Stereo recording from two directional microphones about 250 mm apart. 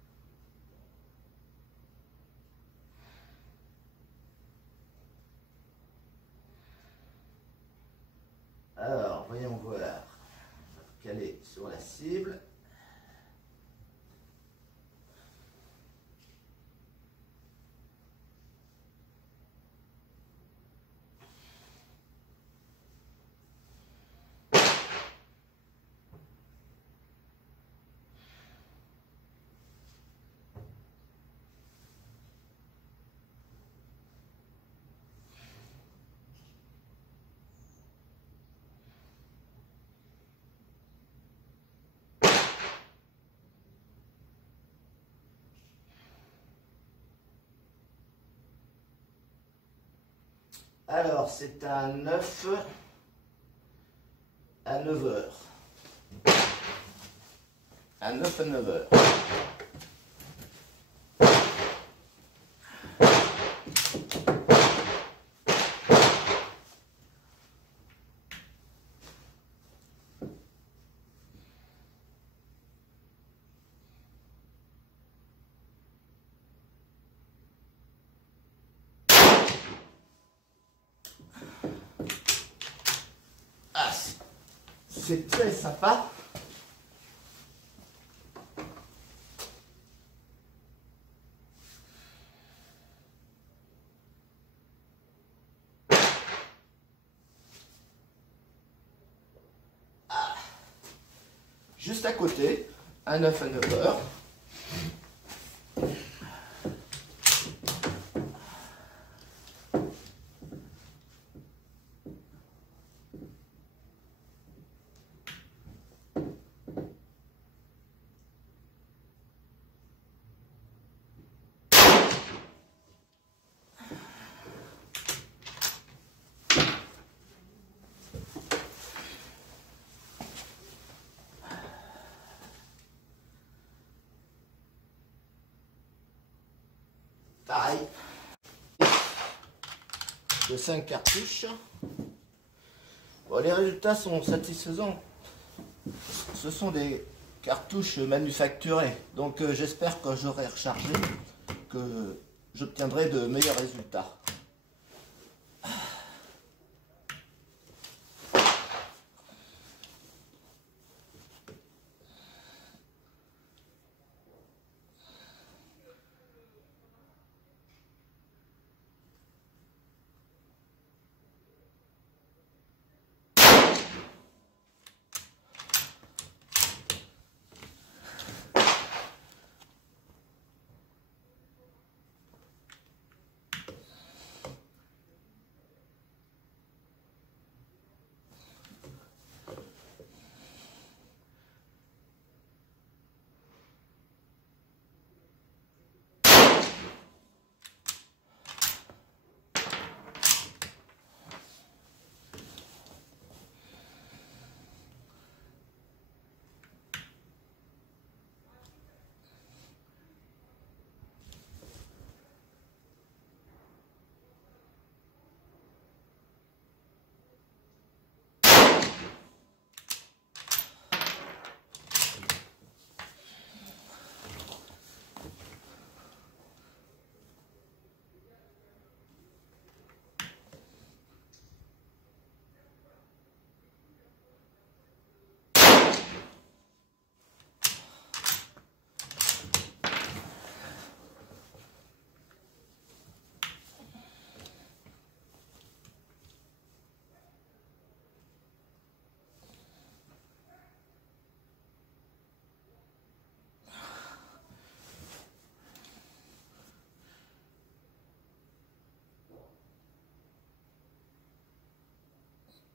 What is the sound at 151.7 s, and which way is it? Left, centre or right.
Speech, right.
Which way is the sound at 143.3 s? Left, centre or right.
Centre.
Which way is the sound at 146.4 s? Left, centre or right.
Centre.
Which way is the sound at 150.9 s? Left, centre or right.
Centre.